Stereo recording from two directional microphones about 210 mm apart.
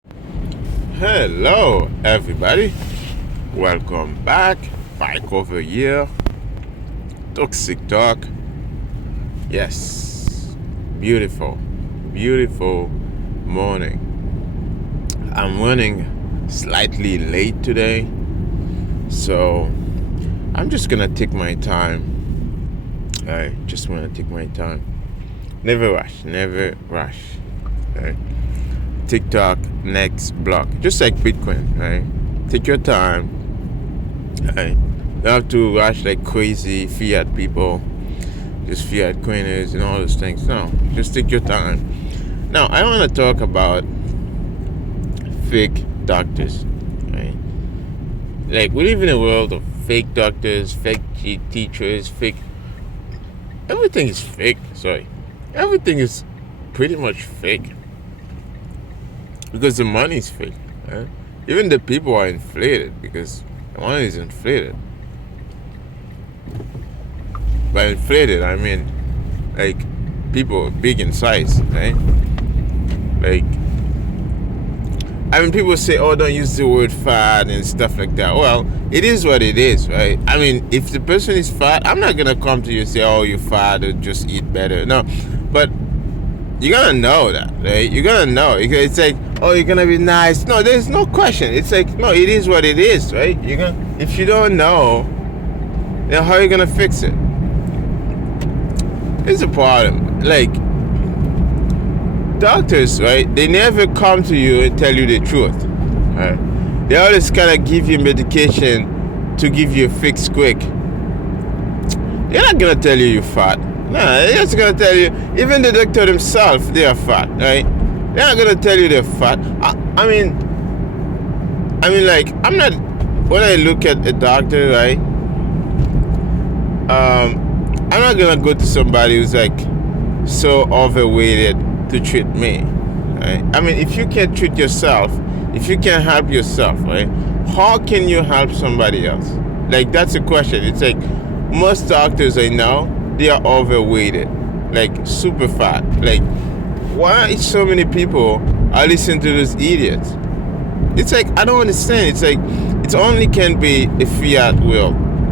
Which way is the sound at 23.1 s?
40° right (ahead or behind).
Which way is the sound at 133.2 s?
45° right (ahead or behind).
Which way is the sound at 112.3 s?
40° right (ahead or behind).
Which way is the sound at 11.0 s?
40° right (ahead or behind).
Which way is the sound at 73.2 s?
50° right (ahead or behind).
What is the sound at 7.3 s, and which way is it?
Speech, 50° right (ahead or behind).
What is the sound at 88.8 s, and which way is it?
Speech, 50° right (ahead or behind).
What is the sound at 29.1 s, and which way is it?
Speech, 45° right (ahead or behind).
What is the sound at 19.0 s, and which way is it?
Speech, 40° right (ahead or behind).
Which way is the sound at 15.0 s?
45° right (ahead or behind).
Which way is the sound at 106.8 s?
40° right (ahead or behind).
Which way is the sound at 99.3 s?
45° right (ahead or behind).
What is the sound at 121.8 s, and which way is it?
Speech, 40° right (ahead or behind).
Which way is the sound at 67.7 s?
45° right (ahead or behind).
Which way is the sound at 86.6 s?
45° right (ahead or behind).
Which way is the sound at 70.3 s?
45° right (ahead or behind).